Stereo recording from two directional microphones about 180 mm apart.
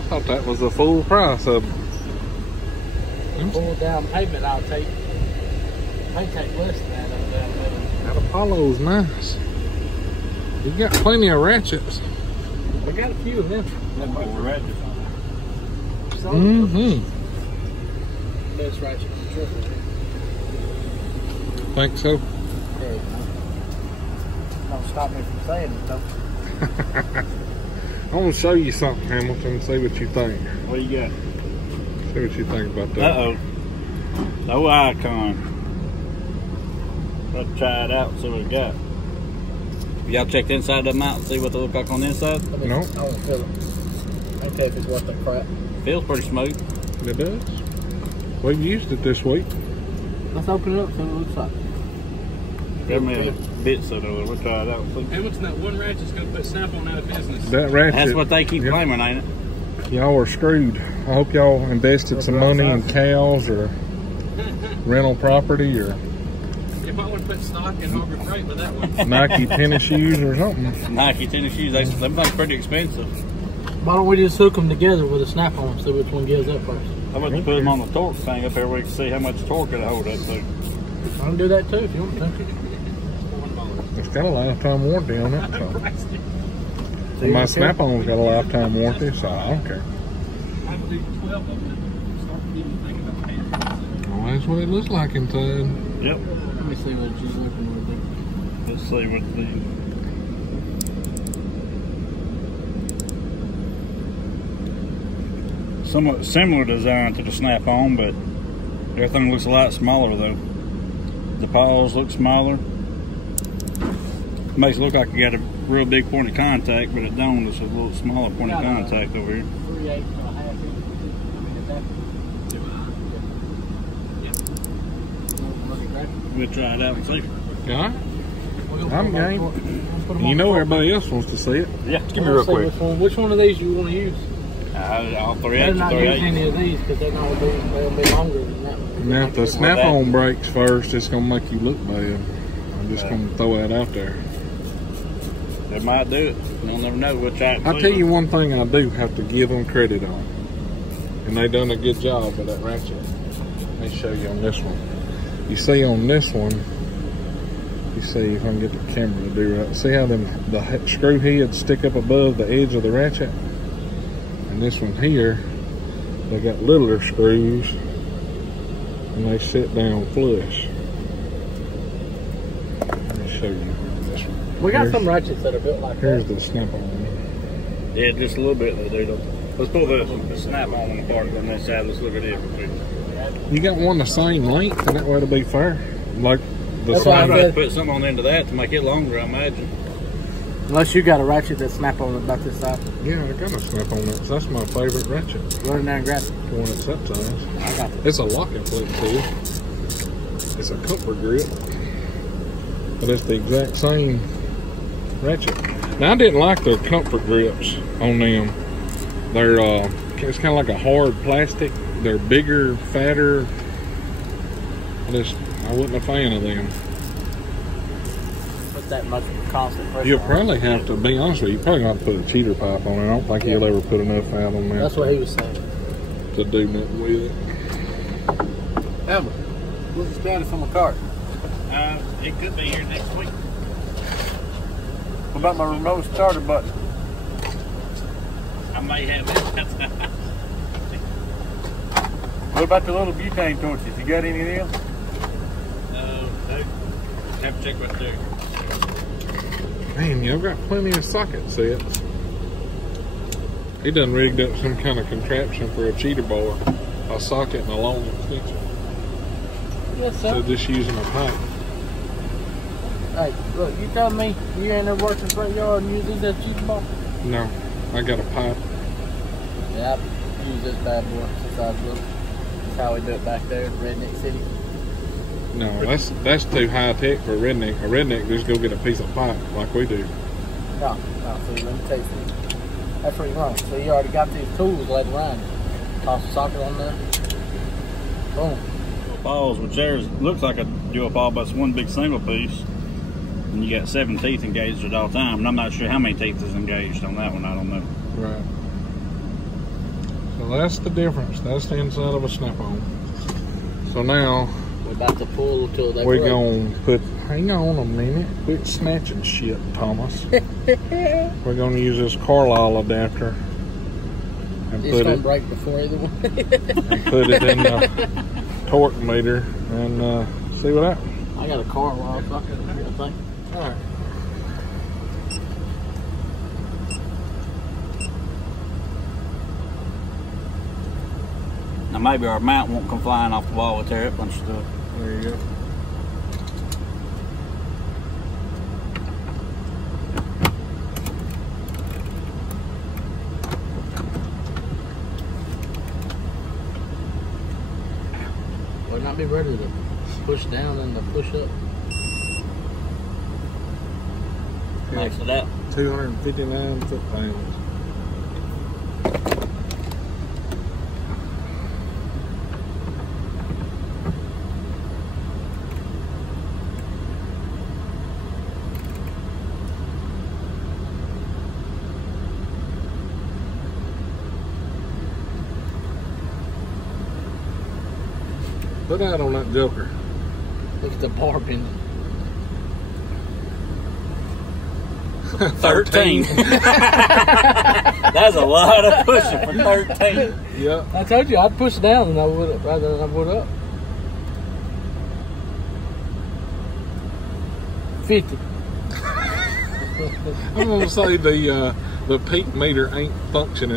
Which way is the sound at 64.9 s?
25° left (ahead or behind).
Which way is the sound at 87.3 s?
15° left (ahead or behind).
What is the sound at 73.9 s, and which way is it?
Speech, 30° right (ahead or behind).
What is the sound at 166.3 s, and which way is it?
Speech, 15° left (ahead or behind).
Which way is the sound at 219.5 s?
15° left (ahead or behind).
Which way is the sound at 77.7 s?
45° left (ahead or behind).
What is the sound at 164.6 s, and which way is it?
Speech, 20° left (ahead or behind).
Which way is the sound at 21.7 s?
35° left (ahead or behind).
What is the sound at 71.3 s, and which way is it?
Speech, 45° left (ahead or behind).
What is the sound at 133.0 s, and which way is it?
Speech, 35° right (ahead or behind).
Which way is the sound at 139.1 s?
15° left (ahead or behind).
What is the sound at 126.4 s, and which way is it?
Speech, 55° left (ahead or behind).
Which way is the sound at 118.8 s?
60° left (ahead or behind).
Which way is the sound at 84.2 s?
15° left (ahead or behind).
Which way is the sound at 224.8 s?
25° right (ahead or behind).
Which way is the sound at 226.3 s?
25° left (ahead or behind).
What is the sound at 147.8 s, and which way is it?
Speech, 15° left (ahead or behind).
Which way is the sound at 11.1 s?
25° left (ahead or behind).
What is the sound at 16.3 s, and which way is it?
Speech, 40° left (ahead or behind).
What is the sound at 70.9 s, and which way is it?
Speech, 45° left (ahead or behind).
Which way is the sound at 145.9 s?
55° left (ahead or behind).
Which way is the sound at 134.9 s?
50° left (ahead or behind).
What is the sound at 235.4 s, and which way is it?
Speech, 5° left (ahead or behind).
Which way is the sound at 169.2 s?
15° left (ahead or behind).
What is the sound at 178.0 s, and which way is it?
Speech, 55° left (ahead or behind).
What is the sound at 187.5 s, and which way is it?
Speech, 60° left (ahead or behind).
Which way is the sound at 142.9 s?
15° left (ahead or behind).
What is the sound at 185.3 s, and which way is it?
Speech, 15° left (ahead or behind).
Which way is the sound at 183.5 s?
20° left (ahead or behind).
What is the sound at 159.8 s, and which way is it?
Speech, 15° left (ahead or behind).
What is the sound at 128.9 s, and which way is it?
Speech, 15° left (ahead or behind).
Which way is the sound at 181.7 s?
60° left (ahead or behind).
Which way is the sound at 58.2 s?
55° left (ahead or behind).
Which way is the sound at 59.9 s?
10° left (ahead or behind).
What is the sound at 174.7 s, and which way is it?
Speech, 10° right (ahead or behind).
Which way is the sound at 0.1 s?
10° left (ahead or behind).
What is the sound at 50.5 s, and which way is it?
Speech, 15° right (ahead or behind).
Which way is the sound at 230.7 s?
10° right (ahead or behind).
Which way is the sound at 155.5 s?
20° left (ahead or behind).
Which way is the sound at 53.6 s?
55° left (ahead or behind).